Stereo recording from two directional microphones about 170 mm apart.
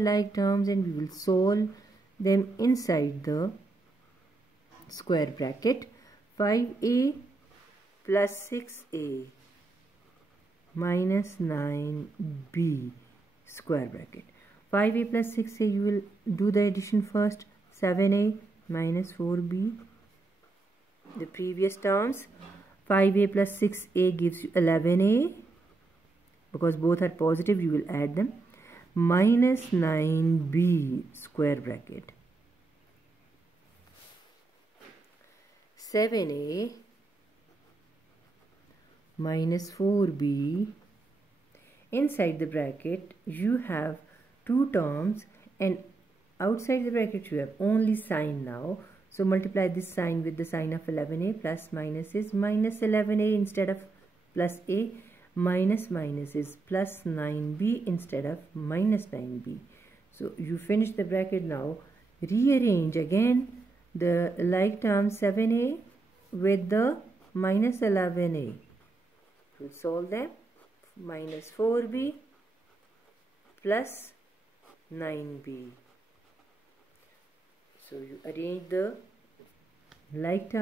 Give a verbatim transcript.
like terms and we will solve them inside the square bracket. five a plus six a minus nine b square bracket. five a plus six a, you will do the addition first. seven a minus four b, the previous terms. five a plus six a gives you eleven a, because both are positive you will add them, minus nine b square bracket. seven a minus four b, inside the bracket you have two terms and outside the bracket you have only sign now. So multiply this sign with the sign of eleven a, plus minus is minus eleven a instead of plus a, minus minus is plus nine b instead of minus nine b. So you finish the bracket now. Rearrange again the like term seven a with the minus eleven a. We'll solve them. Minus four b plus nine b. So you arrange the like term.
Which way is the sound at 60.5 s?
15° left (ahead or behind).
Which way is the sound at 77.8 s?
15° left (ahead or behind).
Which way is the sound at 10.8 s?
15° left (ahead or behind).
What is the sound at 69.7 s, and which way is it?
Speech, 15° left (ahead or behind).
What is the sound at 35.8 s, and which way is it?
A woman's voice, 20° left (ahead or behind).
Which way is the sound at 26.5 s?
15° left (ahead or behind).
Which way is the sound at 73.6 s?
15° left (ahead or behind).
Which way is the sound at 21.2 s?
15° left (ahead or behind).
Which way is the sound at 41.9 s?
15° left (ahead or behind).